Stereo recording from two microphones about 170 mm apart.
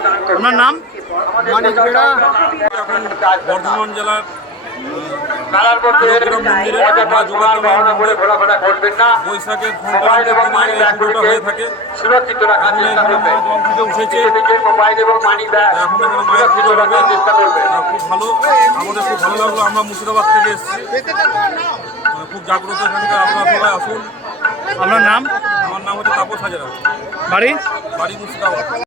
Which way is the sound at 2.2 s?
75° left (ahead or behind).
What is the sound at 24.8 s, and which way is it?
Speech, centre (ahead or behind).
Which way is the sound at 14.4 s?
35° left (ahead or behind).